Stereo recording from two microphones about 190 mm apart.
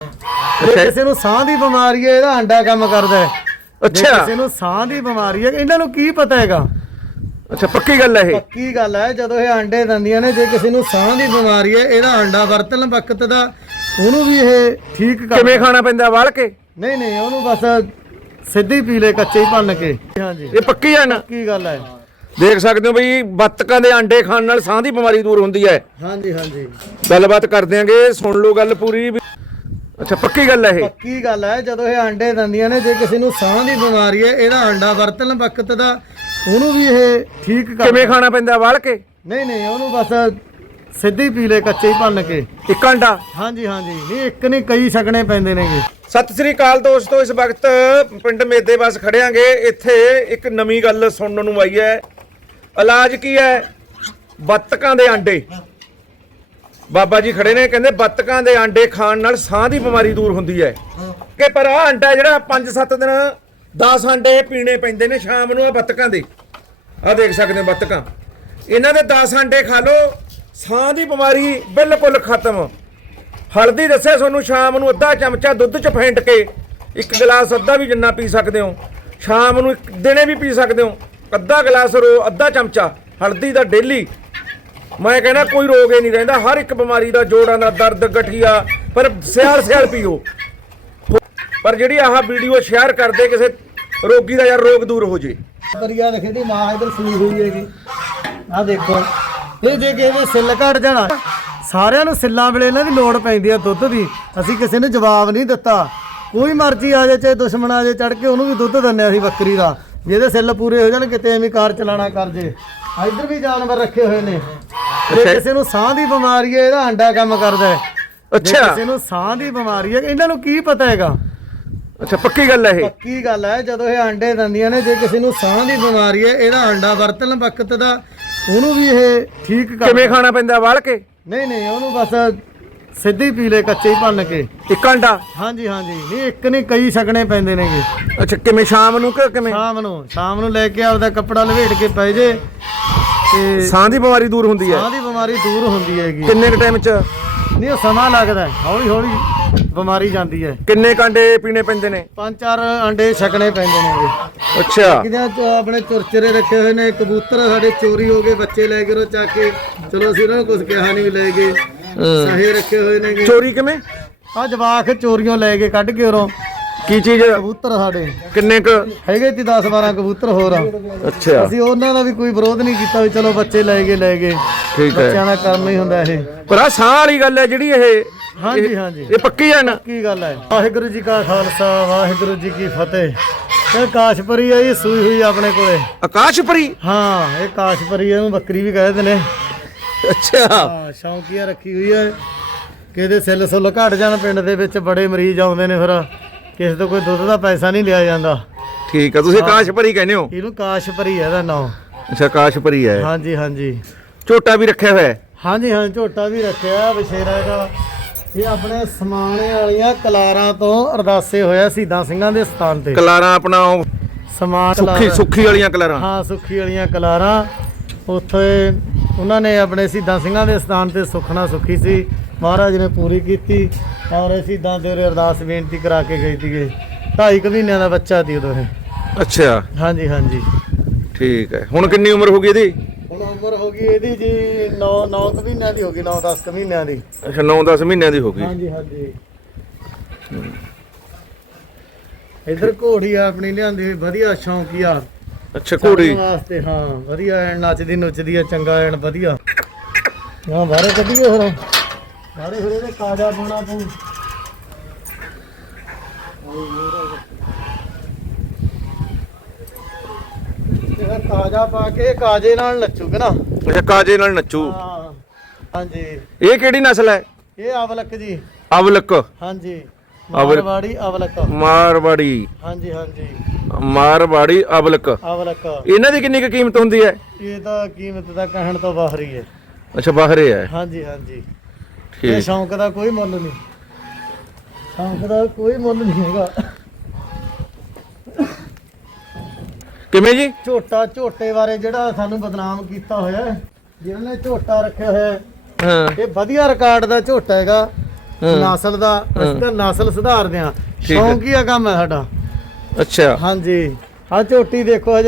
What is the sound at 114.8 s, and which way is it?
Honk, 10° left (ahead or behind).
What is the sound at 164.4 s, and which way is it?
A man's voice, 5° right (ahead or behind).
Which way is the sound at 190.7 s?
50° left (ahead or behind).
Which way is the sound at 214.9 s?
5° left (ahead or behind).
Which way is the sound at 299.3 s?
Centre (ahead or behind).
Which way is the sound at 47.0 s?
5° right (ahead or behind).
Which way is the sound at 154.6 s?
Centre (ahead or behind).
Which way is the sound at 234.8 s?
30° left (ahead or behind).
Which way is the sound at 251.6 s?
20° left (ahead or behind).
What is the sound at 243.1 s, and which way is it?
Speech, 65° right (ahead or behind).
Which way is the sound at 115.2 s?
5° right (ahead or behind).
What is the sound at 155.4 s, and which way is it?
Speech, 35° right (ahead or behind).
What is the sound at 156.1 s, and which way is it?
Speech, 70° right (ahead or behind).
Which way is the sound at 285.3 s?
Centre (ahead or behind).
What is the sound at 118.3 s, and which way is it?
A man's voice, 5° right (ahead or behind).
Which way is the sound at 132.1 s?
5° right (ahead or behind).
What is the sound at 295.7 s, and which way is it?
A man's voice, 5° left (ahead or behind).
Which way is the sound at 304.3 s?
10° right (ahead or behind).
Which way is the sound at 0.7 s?
5° right (ahead or behind).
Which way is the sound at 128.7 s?
25° right (ahead or behind).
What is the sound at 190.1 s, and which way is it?
A man's voice, 10° right (ahead or behind).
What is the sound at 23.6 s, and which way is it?
Speech, centre (ahead or behind).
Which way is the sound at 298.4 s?
Centre (ahead or behind).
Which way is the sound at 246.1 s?
50° right (ahead or behind).